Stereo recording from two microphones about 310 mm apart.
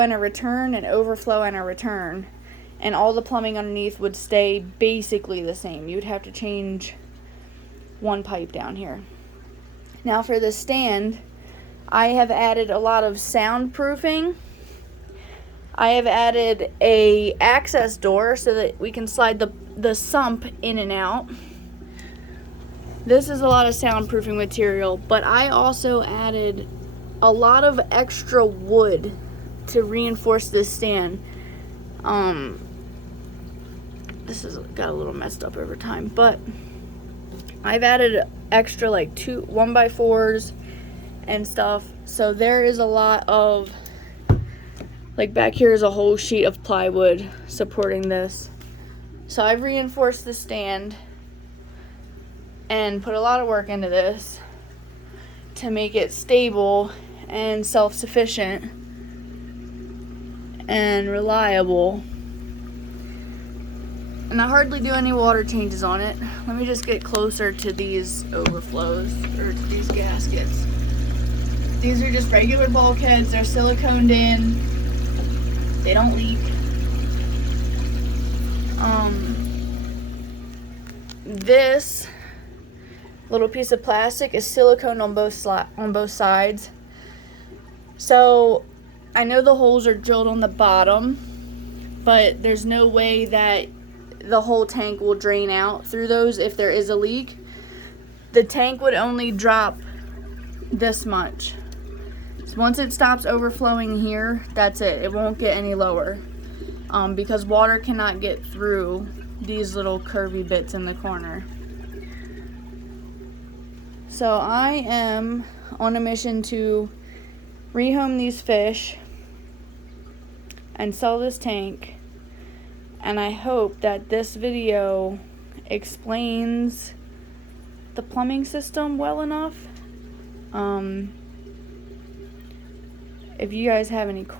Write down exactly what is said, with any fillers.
and a return, an overflow and a return, and all the plumbing underneath would stay basically the same. You'd have to change one pipe down here. Now for the stand, I have added a lot of soundproofing. I have added a access door so that we can slide the, the sump in and out. This is a lot of soundproofing material, but I also added a lot of extra wood to reinforce this stand. Um, this has got a little messed up over time, but I've added extra like two one by fours and stuff. So there is a lot of, like back here is a whole sheet of plywood supporting this. So I've reinforced the stand and put a lot of work into this to make it stable and self-sufficient and reliable. And I hardly do any water changes on it. Let me just get closer to these overflows, or to these gaskets. These are just regular bulkheads. They're siliconed in. They don't leak. Um, this little piece of plastic is siliconed on both sli- on both sides. So I know the holes are drilled on the bottom, but there's no way that the whole tank will drain out through those if there is a leak. The tank would only drop this much. So once it stops overflowing here, that's it. It won't get any lower um, because water cannot get through these little curvy bits in the corner. So I am on a mission to rehome these fish and sell this tank. And I hope that this video explains the plumbing system well enough. Um, if you guys have any questions,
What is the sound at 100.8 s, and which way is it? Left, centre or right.
A woman's voice, centre.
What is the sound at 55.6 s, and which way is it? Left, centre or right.
A woman's voice, centre.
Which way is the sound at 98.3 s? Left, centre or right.
Centre.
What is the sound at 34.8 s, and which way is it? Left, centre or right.
A woman's voice, centre.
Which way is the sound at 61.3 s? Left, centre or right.
Centre.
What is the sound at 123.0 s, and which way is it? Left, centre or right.
A woman's voice, centre.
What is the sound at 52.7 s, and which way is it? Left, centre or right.
A woman's voice, centre.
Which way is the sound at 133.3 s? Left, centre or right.
Centre.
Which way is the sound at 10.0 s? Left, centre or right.
Centre.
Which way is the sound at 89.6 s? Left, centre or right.
Centre.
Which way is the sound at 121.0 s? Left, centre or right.
Centre.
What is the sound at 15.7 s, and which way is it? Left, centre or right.
Speech, centre.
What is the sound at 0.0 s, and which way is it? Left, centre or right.
A woman's voice, centre.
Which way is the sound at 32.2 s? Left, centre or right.
Centre.